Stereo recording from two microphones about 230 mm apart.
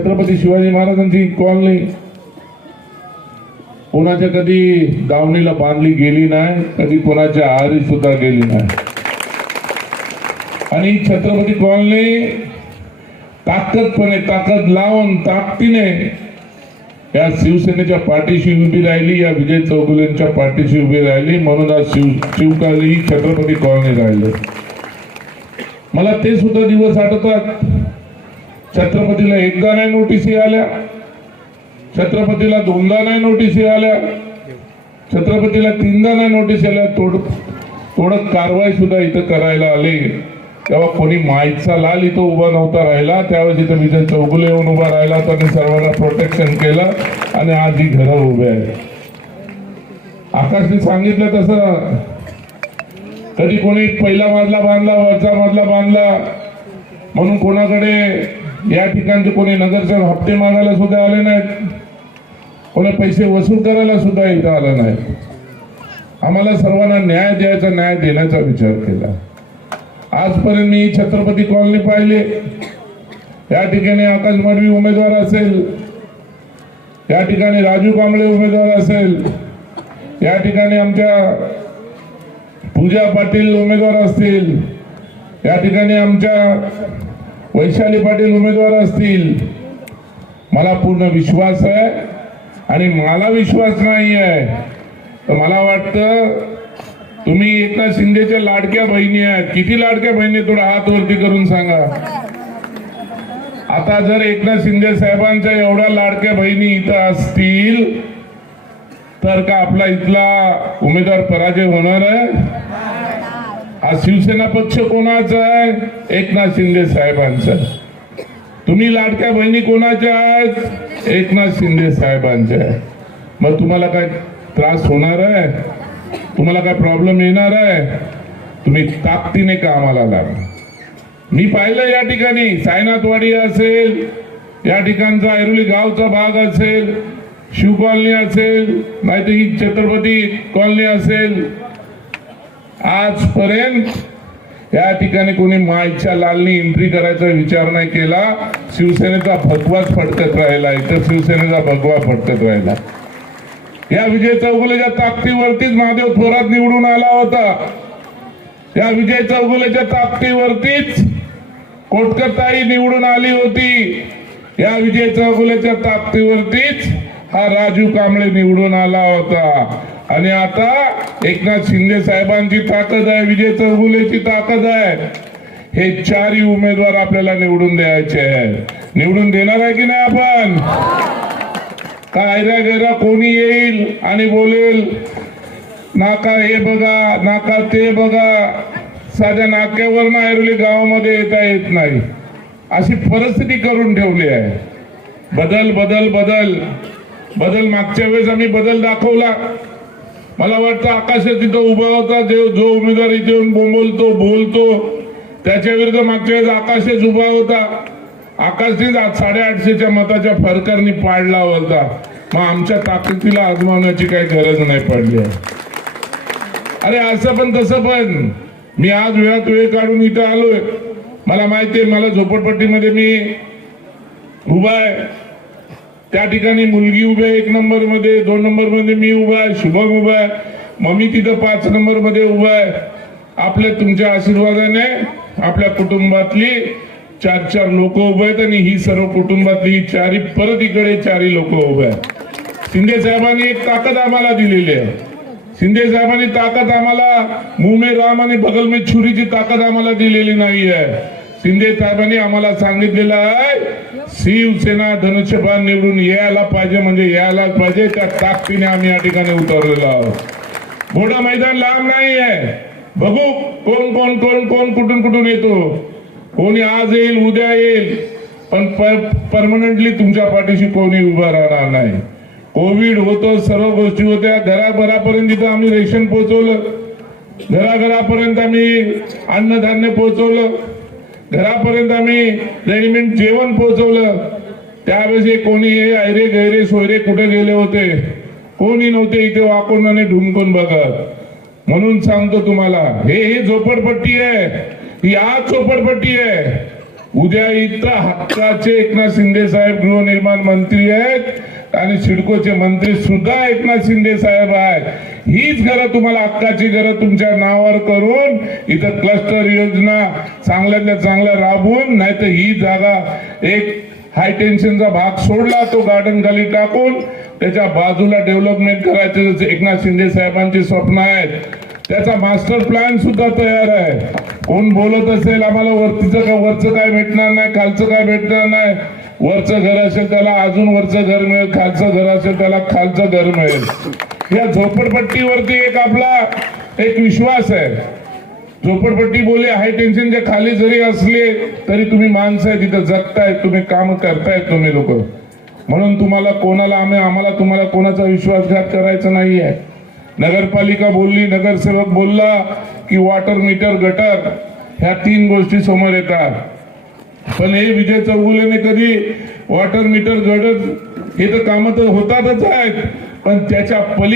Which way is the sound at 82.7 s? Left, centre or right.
Right.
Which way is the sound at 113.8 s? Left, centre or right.
Right.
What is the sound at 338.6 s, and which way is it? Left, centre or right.
A man's voice, right.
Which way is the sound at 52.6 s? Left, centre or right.
Right.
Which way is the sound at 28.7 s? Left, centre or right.
Right.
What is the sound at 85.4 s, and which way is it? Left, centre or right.
A man's voice, right.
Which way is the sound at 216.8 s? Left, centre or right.
Right.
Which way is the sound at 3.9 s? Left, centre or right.
Right.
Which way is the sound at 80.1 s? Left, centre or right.
Right.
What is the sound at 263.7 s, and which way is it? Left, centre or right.
A man's voice, right.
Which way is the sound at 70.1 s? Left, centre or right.
Right.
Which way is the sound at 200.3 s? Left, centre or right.
Right.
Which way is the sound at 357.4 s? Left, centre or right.
Right.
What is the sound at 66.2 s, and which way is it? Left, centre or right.
A man's voice, right.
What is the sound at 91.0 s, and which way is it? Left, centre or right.
A man's voice, right.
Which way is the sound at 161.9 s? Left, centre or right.
Right.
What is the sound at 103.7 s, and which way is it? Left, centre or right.
A man's voice, right.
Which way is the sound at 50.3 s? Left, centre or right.
Right.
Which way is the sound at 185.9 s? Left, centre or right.
Right.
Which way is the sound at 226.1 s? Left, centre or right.
Right.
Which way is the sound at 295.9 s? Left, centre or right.
Right.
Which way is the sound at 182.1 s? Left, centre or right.
Right.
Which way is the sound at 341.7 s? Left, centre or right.
Right.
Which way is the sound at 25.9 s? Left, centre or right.
Right.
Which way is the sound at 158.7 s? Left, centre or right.
Right.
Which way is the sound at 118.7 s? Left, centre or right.
Right.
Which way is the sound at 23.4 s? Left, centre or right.
Right.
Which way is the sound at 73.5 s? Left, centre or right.
Right.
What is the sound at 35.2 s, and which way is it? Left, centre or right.
A man's voice, right.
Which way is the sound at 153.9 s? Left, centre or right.
Right.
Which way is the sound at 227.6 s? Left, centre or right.
Right.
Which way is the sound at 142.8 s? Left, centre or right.
Right.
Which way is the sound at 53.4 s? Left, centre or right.
Right.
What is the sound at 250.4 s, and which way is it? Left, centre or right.
A man's voice, right.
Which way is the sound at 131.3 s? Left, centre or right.
Right.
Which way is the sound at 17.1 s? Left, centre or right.
Right.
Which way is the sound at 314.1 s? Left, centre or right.
Right.